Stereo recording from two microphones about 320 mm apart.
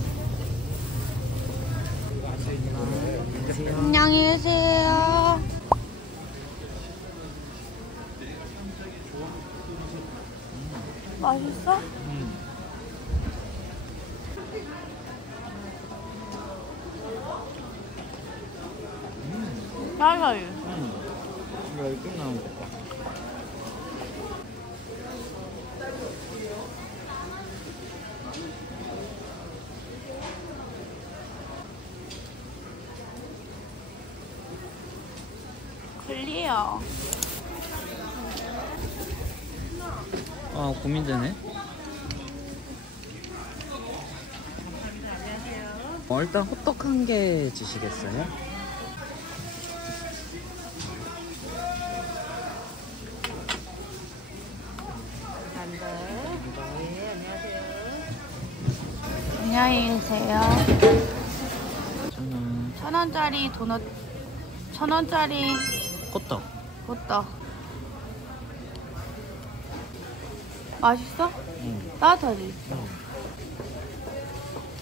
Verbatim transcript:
안녕히 계세요. 맛있어? 응. 사이사이. 응. 이거 이렇게 나오는 거 봐. 클리어. 아, 고민되네. 어, 일단 호떡 한 개 주시겠어요? 감사합니다. 네, 안녕하세요. 안녕히 계세요. 저는 천 원짜리 도넛, 천 원짜리 호떡. 호떡. 맛있어? 응. 따뜻하지? 응.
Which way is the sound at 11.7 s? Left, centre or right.
Centre.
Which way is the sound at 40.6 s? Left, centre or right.
Centre.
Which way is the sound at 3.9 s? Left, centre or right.
Centre.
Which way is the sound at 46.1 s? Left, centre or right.
Centre.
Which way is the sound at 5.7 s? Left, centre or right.
Centre.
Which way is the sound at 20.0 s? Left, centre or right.
Centre.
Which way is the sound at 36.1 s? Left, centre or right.
Centre.